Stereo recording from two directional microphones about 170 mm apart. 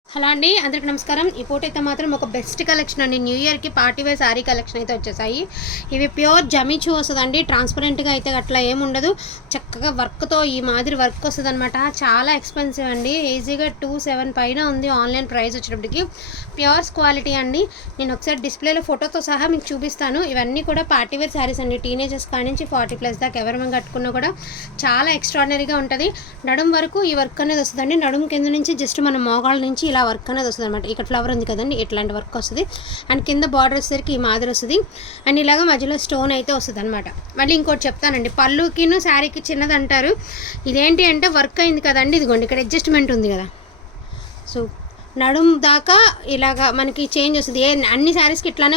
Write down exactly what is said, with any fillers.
Hello అండి, అందరికీ నమస్కారం. ఈ ఫోటో అయితే మాత్రం ఒక బెస్ట్ కలెక్షన్ అండి. న్యూ ఇయర్కి పార్టీ వేర్ శారీ కలెక్షన్ అయితే వచ్చేసాయి. ఇవి ప్యూర్ జమీచూ వస్తుందండి. ట్రాన్స్పరెంట్గా అయితే అట్లా ఏముండదు. చక్కగా వర్క్తో ఈ మాదిరి వర్క్ వస్తుంది అనమాట. చాలా ఎక్స్పెన్సివ్ అండి. ఈజీగా టూ సెవెన్ పైన ఉంది ఆన్లైన్ ప్రైస్ వచ్చేటప్పటికి. ప్యూర్స్ క్వాలిటీ అండి. నేను ఒకసారి డిస్ప్లేలో ఫోటోతో సహా మీకు చూపిస్తాను. ఇవన్నీ కూడా పార్టీ వేర్ శారీస్ అండి. టీనేజర్స్ కాడి నుంచి ఫార్టీ ప్లస్ దాకా ఎవరైనా కట్టుకున్నా కూడా చాలా ఎక్స్ట్రాడినరీగా ఉంటుంది. నడుం వరకు ఈ వర్క్ అనేది వస్తుందండి. నడుం కింద నుంచి జస్ట్ మన మోగాళ్ళ నుంచి ఇలా వర్క్ అనేది వస్తుంది అనమాట. ఇక్కడ ఫ్లవర్ ఉంది కదండి, ఇట్లాంటి వర్క్ వస్తుంది. అండ్ కింద బార్డర్ వచ్చేసరికి ఈ మాదిరి వస్తుంది. అండ్ ఇలాగ మధ్యలో స్టోన్ అయితే వస్తుంది అనమాట. మళ్ళీ ఇంకోటి చెప్తానండి, పళ్ళుకిను శారీకి చిన్నది అంటారు. ఇదేంటి అంటే వర్క్ అయింది కదండి, ఇదిగోండి ఇక్కడ అడ్జస్ట్మెంట్ ఉంది కదా. సో నడుం దాకా ఇలాగా మనకి చేంజ్ వస్తుంది. ఏ అన్ని శారీస్కి ఇట్లానే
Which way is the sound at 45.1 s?
35° left (ahead or behind).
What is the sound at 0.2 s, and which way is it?
Speech, 35° left (ahead or behind).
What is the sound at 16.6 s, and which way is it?
A woman's voice, 75° left (ahead or behind).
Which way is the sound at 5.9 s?
50° left (ahead or behind).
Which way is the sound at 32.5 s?
30° left (ahead or behind).